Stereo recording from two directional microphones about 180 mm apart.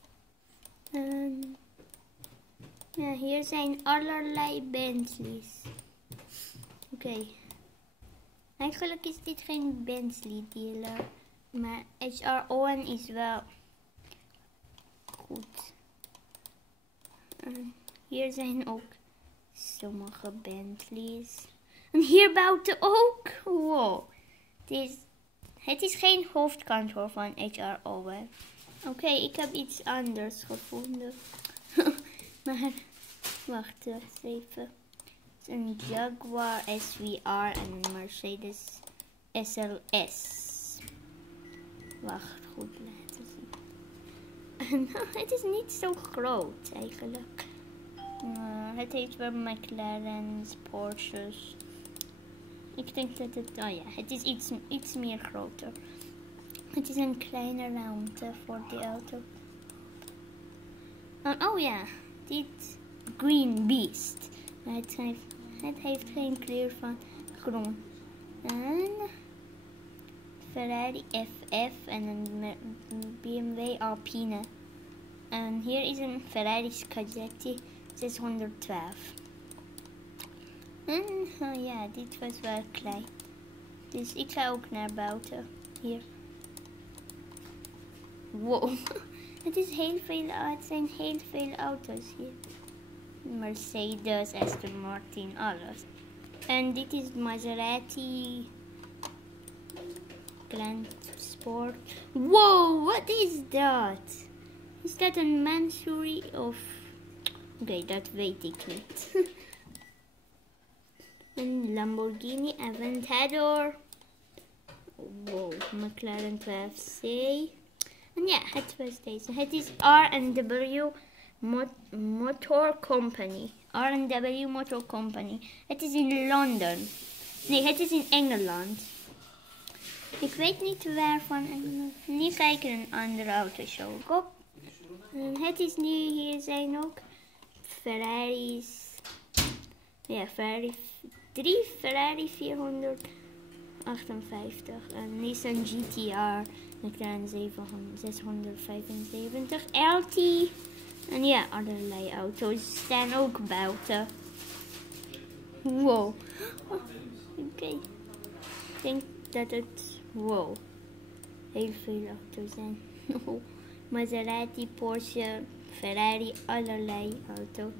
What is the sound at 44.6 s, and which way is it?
Speech, 5° right (ahead or behind).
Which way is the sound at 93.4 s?
5° right (ahead or behind).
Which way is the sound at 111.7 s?
10° right (ahead or behind).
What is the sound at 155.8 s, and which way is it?
Speech, 5° right (ahead or behind).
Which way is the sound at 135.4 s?
5° right (ahead or behind).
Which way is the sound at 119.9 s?
10° right (ahead or behind).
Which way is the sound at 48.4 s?
10° right (ahead or behind).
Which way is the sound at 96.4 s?
10° right (ahead or behind).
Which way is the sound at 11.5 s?
15° right (ahead or behind).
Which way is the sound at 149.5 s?
10° right (ahead or behind).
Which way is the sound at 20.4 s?
5° right (ahead or behind).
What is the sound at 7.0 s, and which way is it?
Speech, 15° right (ahead or behind).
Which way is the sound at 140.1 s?
10° right (ahead or behind).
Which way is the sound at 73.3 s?
5° right (ahead or behind).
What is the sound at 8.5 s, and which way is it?
A child's voice, 15° right (ahead or behind).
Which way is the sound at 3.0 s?
15° right (ahead or behind).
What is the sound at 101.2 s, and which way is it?
Speech, 10° right (ahead or behind).